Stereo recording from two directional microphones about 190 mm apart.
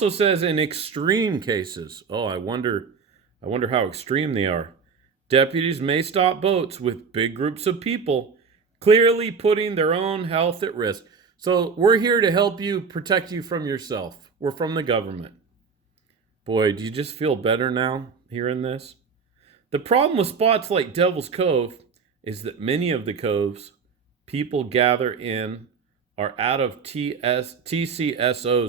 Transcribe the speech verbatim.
also says in extreme cases. Oh, I wonder, I wonder how extreme they are. Deputies may stop boats with big groups of people, clearly putting their own health at risk. So we're here to help you, protect you from yourself. We're from the government. Boy, do you just feel better now hearing this? The problem with spots like Devil's Cove is that many of the coves people gather in are out of T C S O's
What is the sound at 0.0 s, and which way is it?
Speech, 30° right (ahead or behind).